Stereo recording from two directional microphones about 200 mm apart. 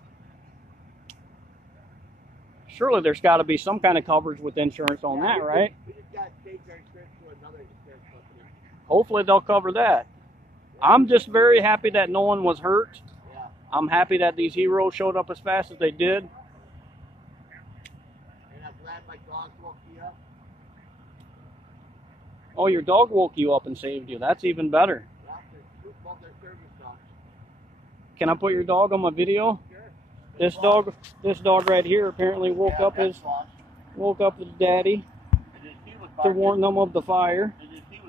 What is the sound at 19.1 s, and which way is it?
Vehicle, 55° right (ahead or behind).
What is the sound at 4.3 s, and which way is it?
Speech, 25° right (ahead or behind).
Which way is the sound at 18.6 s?
55° right (ahead or behind).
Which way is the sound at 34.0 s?
10° right (ahead or behind).